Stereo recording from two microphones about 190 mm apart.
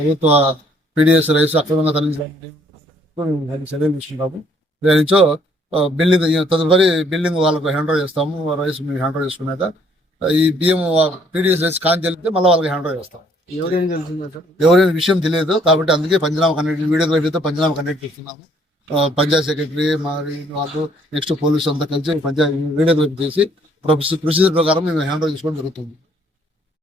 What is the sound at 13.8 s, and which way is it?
Speech, 50° left (ahead or behind).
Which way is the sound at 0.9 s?
5° right (ahead or behind).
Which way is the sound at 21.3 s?
Centre (ahead or behind).